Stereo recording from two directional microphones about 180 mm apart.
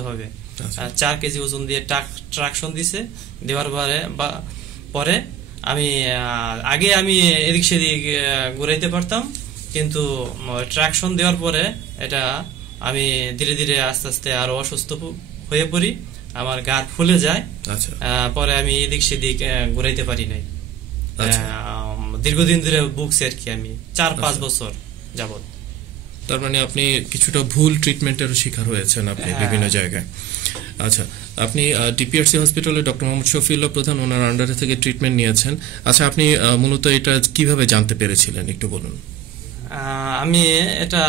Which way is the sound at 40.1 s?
Centre (ahead or behind).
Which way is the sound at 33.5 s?
65° right (ahead or behind).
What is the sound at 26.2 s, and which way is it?
Speech, 50° right (ahead or behind).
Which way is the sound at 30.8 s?
70° right (ahead or behind).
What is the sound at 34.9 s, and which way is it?
Speech, 85° right.